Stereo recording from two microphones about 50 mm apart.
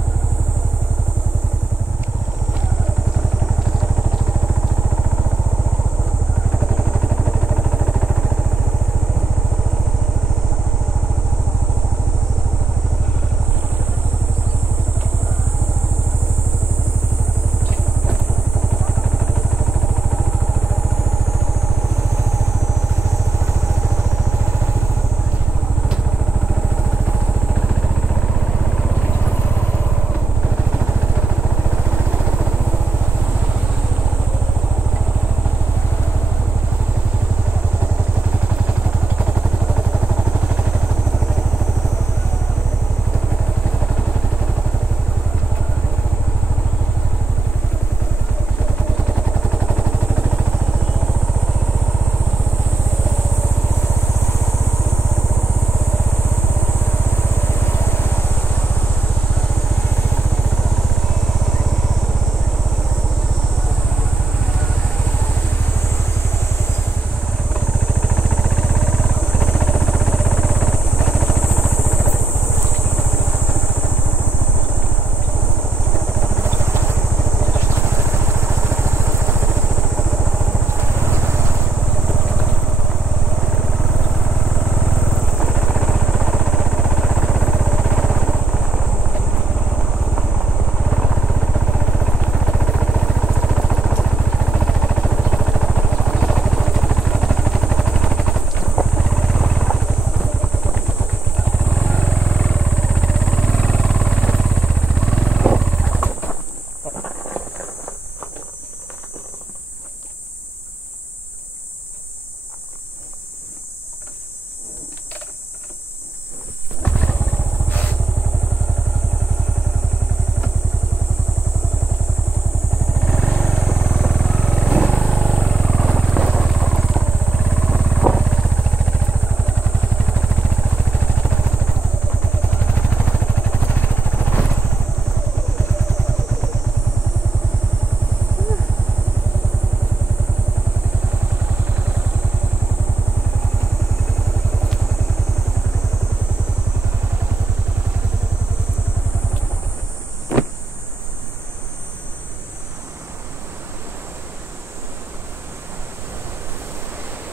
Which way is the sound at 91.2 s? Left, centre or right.
Centre.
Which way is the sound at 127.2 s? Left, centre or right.
Left.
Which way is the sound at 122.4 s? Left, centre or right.
Centre.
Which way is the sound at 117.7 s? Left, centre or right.
Left.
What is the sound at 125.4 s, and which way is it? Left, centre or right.
Vehicle, left.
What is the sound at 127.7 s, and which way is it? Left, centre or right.
Vehicle, centre.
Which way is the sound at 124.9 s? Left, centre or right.
Centre.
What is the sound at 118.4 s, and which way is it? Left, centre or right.
Vehicle, left.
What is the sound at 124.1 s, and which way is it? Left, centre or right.
Vehicle, left.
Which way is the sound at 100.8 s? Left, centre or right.
Centre.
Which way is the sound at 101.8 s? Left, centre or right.
Left.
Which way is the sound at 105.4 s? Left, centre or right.
Centre.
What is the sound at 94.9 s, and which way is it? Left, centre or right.
Vehicle, centre.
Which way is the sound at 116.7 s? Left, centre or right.
Left.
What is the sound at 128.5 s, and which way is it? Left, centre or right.
Vehicle, centre.